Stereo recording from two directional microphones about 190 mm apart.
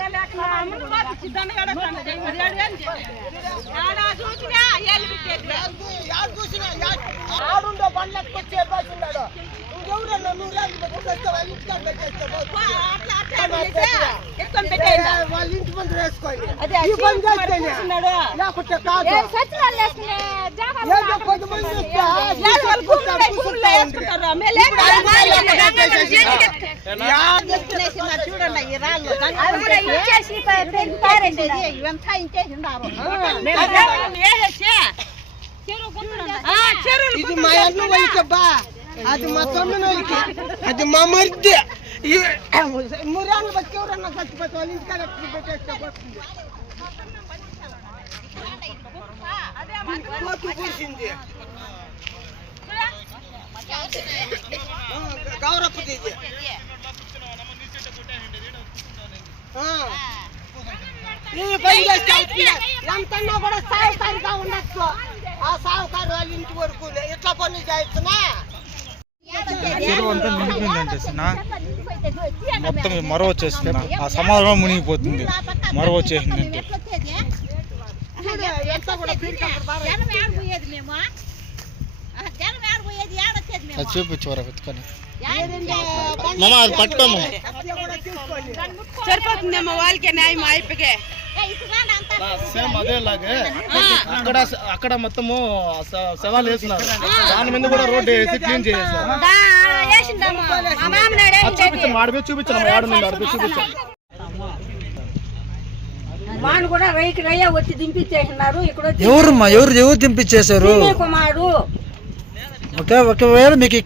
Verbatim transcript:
ఆడుండో బండ్లకు వచ్చి ఉన్నాడు నువ్వెవరన్నా నువ్వు వాళ్ళ ఇంటి ముందు వేసుకోండి లేకుంటే కాదు పది మంది చూడండి ఈ రాళ్ళు ఇవంతా ఇంచేసిండారు ఇది మా అన్న వాళ్ళకబ్బా అది మా తమ్ముని వాళ్ళకి అది మా మరిది మురాళ్ళు బట్టి ఎవరన్నా చచ్చిపోతే వాళ్ళ ఇంటికాడ పెట్టేస్తే కూర్చింది గౌరప్పది ఇది ఈ పని చేస్తే ఎంతన్నా కూడా సాగుకారుగా ఉండొచ్చు ఆ సాగుకారు వాళ్ళ ఇంటి వరకు ఎట్లా పనులు చేస్తున్నా అంతా నిండిపోయిందంటే మొత్తం మరో వచ్చేస్తున్నా ఆ సమాధానం మునిగిపోతుంది మరో వచ్చేసిందంటే చూపించు వరకు ఎత్తుకొని అది పట్టుకోము సరిపోతుందేమో వాళ్ళకే న్యాయం అయిపోయి సేమ్ అదేలాగే అక్కడ అక్కడ మొత్తము సవాల్ వేస్తున్నారు దాని మీద కూడా రోడ్డు వేసి క్లీన్ చేసేసారు చూపించాము ఆడిపోయి చూపించాము ఆడుంది ఆడిపోయి చూపించాము వాడు కూడా రైకి రయ్య వచ్చి దింపించేసినారు ఇక్కడ ఎవరు ఎవరు ఎవరు దింపించేశారు కుమారు ఓకే ఒకవేళ మీకు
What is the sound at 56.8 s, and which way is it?
Vehicle, 65° left (ahead or behind).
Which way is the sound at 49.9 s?
15° left (ahead or behind).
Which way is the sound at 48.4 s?
15° right (ahead or behind).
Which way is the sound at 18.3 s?
Centre (ahead or behind).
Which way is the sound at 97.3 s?
65° left (ahead or behind).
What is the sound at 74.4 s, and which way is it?
Speech, 25° left (ahead or behind).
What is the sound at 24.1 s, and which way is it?
A woman's voice, 25° left (ahead or behind).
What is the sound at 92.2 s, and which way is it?
Speech, 70° left (ahead or behind).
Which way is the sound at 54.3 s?
55° left (ahead or behind).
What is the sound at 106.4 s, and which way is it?
Speech, 25° left (ahead or behind).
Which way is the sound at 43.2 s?
15° right (ahead or behind).